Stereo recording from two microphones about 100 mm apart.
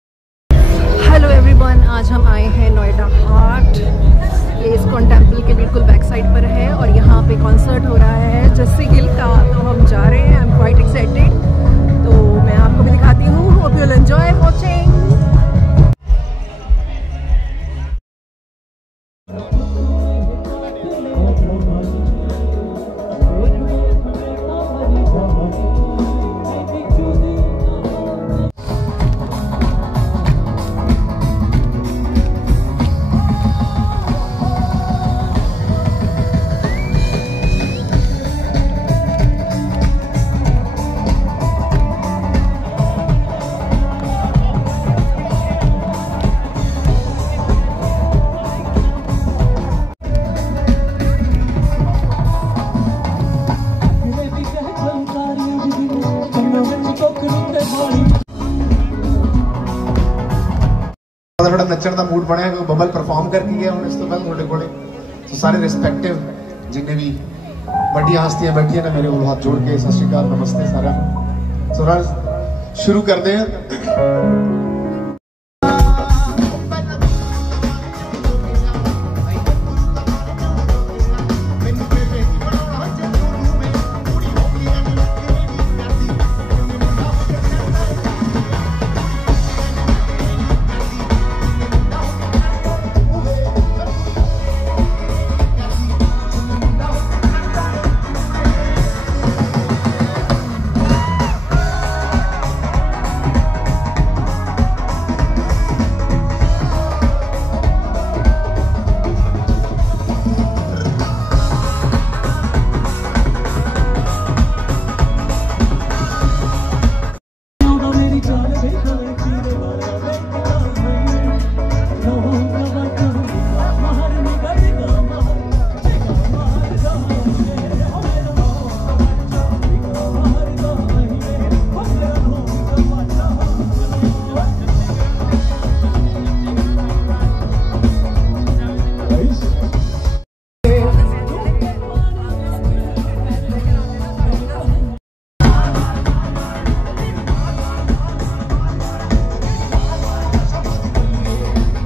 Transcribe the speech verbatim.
Hello everyone, आज हम आए हैं नोएडा हार्ट। ये इस्कॉन टेम्पल के बिल्कुल बैक साइड पर है और यहाँ पे कॉन्सर्ट हो रहा है जस्सी गिल का, तो हम जा रहे हैं। आई एम क्वाइट एक्साइटेड, तो मैं आपको भी दिखाती हूँ। Hope you will enjoy watching. थोड़ा नचण का मूड बनया, कोई बबल परफॉर्म करके गया हम इस तो पहले थोड़े कोले। तो सारे रिस्पेक्टिव जिन्हें भी बड़िया हस्तियां बैठिया ने मेरे को हाथ जोड़ के सत श्री अकाल, नमस्ते सारा। सो राज शुरू करते हैं।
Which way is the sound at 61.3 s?
5° left (ahead or behind).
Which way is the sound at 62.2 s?
5° left (ahead or behind).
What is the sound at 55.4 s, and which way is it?
Music, 35° left (ahead or behind).